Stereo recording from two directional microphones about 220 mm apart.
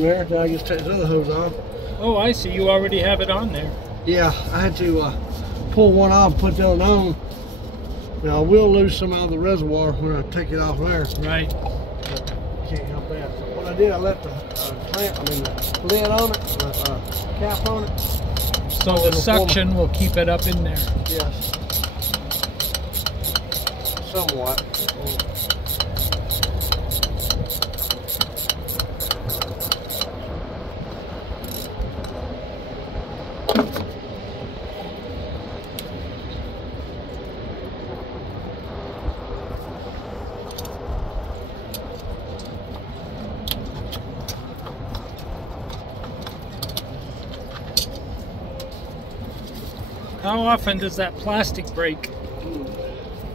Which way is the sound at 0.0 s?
25° right (ahead or behind).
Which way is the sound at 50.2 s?
Centre (ahead or behind).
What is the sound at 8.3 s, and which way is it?
Speech, 40° right (ahead or behind).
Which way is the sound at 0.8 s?
50° right (ahead or behind).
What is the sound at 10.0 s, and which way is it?
A man's voice, 55° right (ahead or behind).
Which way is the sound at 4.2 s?
40° right (ahead or behind).